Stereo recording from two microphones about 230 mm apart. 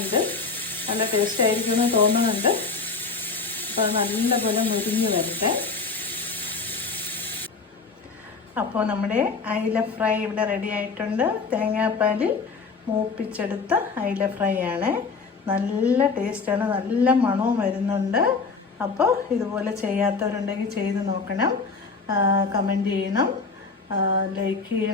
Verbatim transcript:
ഇത് നല്ല ടേസ്റ്റ് ആയിരിക്കുമെന്ന് തോന്നുന്നുണ്ട്. അപ്പോൾ അത് നല്ലപോലെ മുരിഞ്ഞ് വരട്ടെ. അപ്പോൾ നമ്മുടെ അയില ഫ്രൈ ഇവിടെ റെഡി ആയിട്ടുണ്ട്. തേങ്ങാപ്പാലിൽ മൂപ്പിച്ചെടുത്ത അയില ഫ്രൈ ആണ്. നല്ല ടേസ്റ്റാണ്, നല്ല മണവും വരുന്നുണ്ട്. അപ്പോൾ ഇതുപോലെ ചെയ്യാത്തവരുണ്ടെങ്കിൽ ചെയ്ത് നോക്കണം, കമൻറ്റ് ചെയ്യണം, ലൈക്ക് ചെയ്യണം.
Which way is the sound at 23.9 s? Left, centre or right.
Left.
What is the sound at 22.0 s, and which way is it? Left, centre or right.
A woman's voice, left.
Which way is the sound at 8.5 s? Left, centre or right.
Centre.